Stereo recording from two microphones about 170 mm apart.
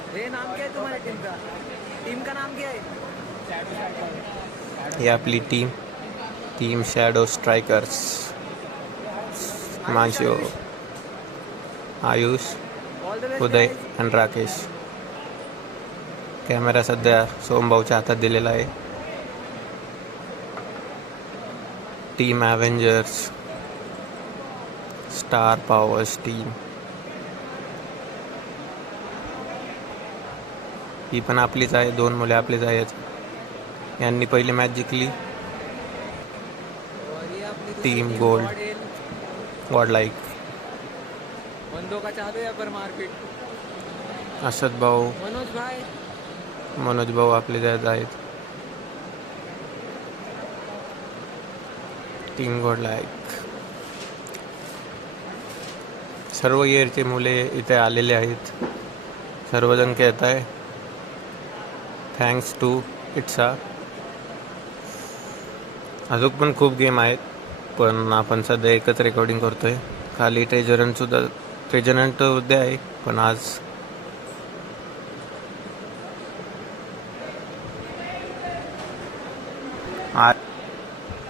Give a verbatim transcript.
ये नाम क्या है तुम्हारी टीम का? टीम का नाम क्या है? ही आपली team team shadow strikers. Himanshu, Ayush, उदय आणि राकेश. कॅमेरा सध्या सोमभाऊच्या हातात दिलेला आहे. Team Avengers, star powers team. ही पण आपलीच आहे, दोन मुले आपलीच आहेत. यांनी पहिली मॅच जिंकली. Team gold Godlike. बंदों का चालू है पर मारपीट. असद भाऊ, मनोज भाई मनोज भाऊ आपले जात आहेत. Team Godlike. सर्व इयरचे मुले इथे आलेले आहेत. सर्वजण कहत आहे थँक्स टू इट्सा. अजून पण खूप गेम आहेत, पण आपण सध्या एकच रेकॉर्डिंग करतोय. खाली ट्रेजरंटसुद्धा ट्रेजरंट उद्या आहे, पण आज आज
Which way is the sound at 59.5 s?
25° right (ahead or behind).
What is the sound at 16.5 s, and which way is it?
Speech, 35° right (ahead or behind).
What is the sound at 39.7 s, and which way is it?
Speech, 35° right (ahead or behind).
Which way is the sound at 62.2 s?
30° right (ahead or behind).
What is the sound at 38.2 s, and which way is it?
Speech, 35° right (ahead or behind).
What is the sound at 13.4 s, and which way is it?
Speech, 35° right (ahead or behind).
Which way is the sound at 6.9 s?
35° right (ahead or behind).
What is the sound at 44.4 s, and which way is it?
Speech, 30° right (ahead or behind).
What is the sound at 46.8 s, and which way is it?
Speech, 25° right (ahead or behind).